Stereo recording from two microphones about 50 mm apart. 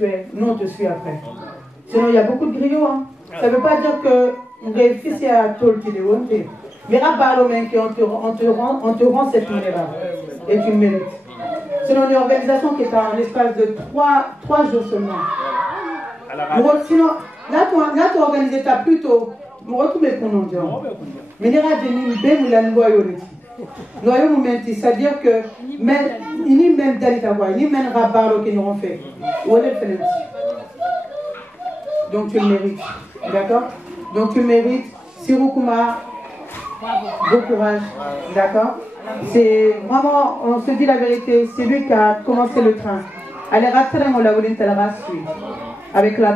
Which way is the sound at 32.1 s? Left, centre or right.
Centre.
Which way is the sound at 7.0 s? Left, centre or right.
Left.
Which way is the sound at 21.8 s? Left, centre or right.
Centre.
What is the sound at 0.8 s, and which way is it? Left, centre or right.
Speech, centre.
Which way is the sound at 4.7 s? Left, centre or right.
Left.